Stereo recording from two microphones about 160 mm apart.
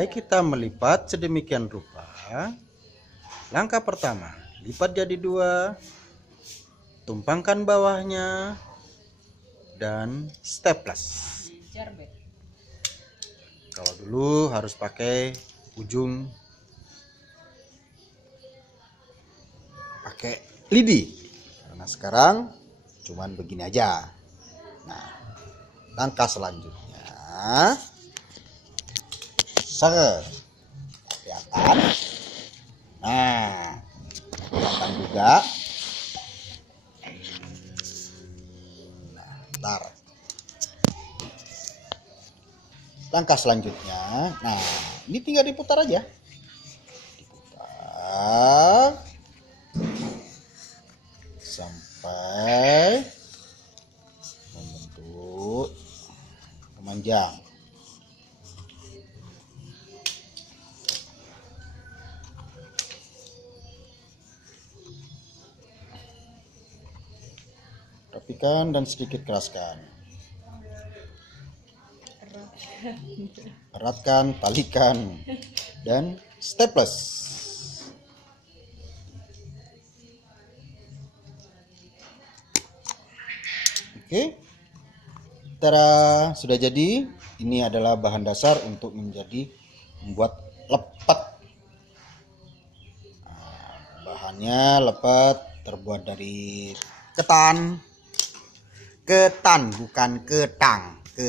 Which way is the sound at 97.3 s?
10° left (ahead or behind).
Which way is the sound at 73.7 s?
65° left (ahead or behind).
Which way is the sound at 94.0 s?
60° left (ahead or behind).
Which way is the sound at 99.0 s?
10° left (ahead or behind).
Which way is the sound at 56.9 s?
55° left (ahead or behind).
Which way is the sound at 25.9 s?
Centre (ahead or behind).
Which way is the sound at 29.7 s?
20° right (ahead or behind).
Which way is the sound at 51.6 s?
55° left (ahead or behind).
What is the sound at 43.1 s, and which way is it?
Speech, 60° left (ahead or behind).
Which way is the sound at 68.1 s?
55° left (ahead or behind).